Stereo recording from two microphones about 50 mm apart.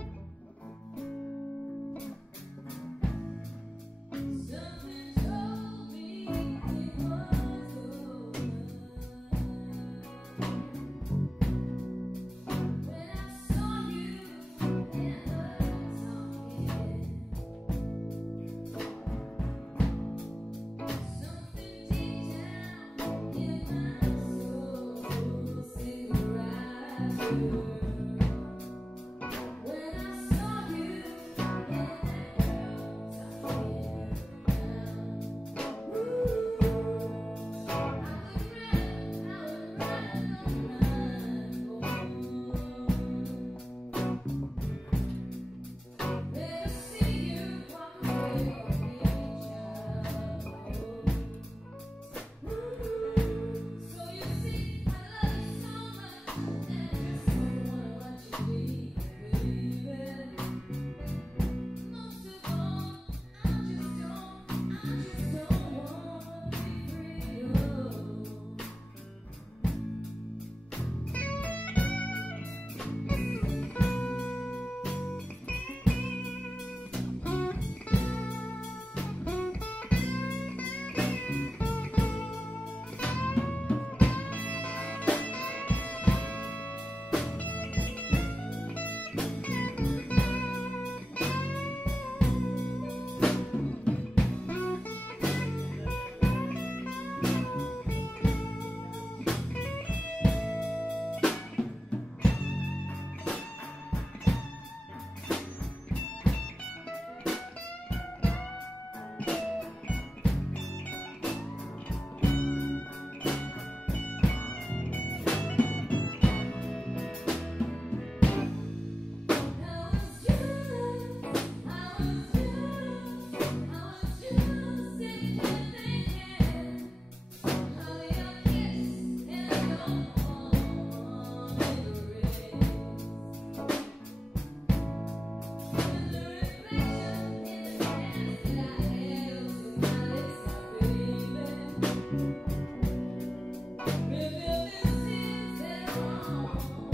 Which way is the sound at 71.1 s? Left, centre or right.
Left.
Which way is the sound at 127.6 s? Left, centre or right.
Centre.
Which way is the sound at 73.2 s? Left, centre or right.
Centre.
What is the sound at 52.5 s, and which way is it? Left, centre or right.
Music, centre.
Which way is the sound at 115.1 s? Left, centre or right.
Centre.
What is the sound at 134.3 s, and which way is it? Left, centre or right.
Music, centre.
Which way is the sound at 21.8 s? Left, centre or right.
Centre.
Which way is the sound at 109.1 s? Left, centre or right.
Left.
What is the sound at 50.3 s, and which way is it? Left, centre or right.
Organ, centre.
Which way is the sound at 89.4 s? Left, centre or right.
Left.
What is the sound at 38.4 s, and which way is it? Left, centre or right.
Music, centre.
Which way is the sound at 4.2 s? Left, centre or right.
Centre.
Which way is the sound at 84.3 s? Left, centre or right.
Left.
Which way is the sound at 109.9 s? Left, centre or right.
Centre.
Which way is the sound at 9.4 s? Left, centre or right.
Centre.